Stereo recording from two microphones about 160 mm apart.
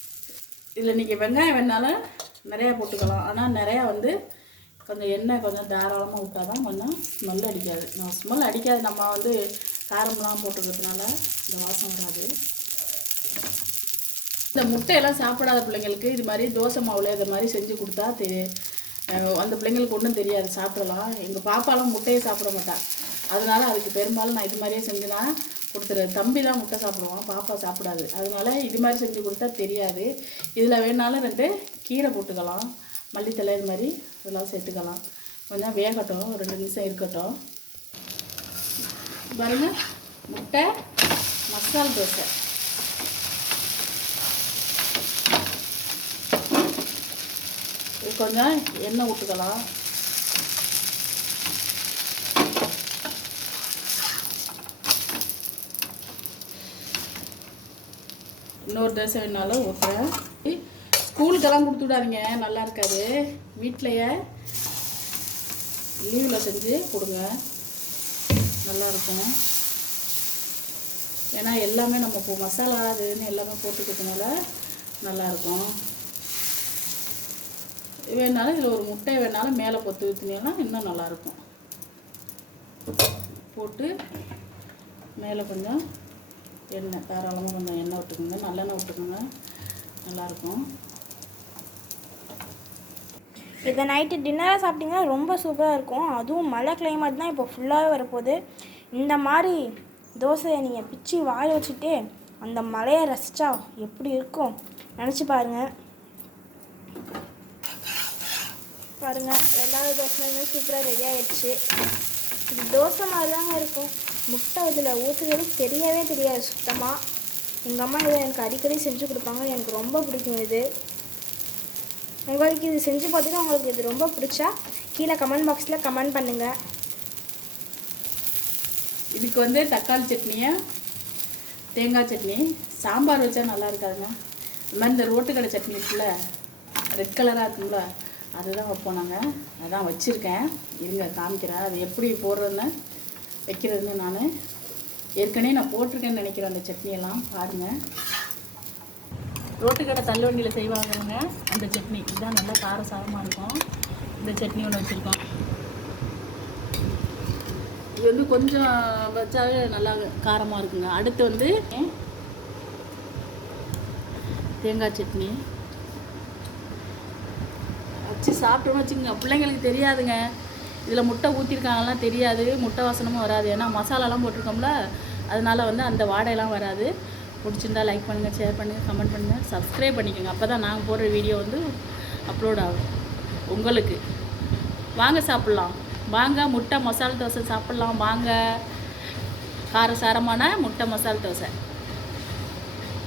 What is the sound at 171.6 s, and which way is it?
A woman's voice, 5° right (ahead or behind).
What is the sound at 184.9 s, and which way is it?
A woman's voice, 5° right (ahead or behind).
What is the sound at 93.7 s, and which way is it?
A woman's voice, centre (ahead or behind).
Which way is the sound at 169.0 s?
25° right (ahead or behind).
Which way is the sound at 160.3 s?
45° right (ahead or behind).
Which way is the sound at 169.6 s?
15° right (ahead or behind).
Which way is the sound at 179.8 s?
5° right (ahead or behind).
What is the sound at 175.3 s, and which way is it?
A woman's voice, 5° right (ahead or behind).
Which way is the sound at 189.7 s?
5° right (ahead or behind).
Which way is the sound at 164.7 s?
5° right (ahead or behind).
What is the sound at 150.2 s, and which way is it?
Cutlery, 15° left (ahead or behind).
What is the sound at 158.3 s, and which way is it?
Speech, 75° right (ahead or behind).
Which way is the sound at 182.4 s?
Centre (ahead or behind).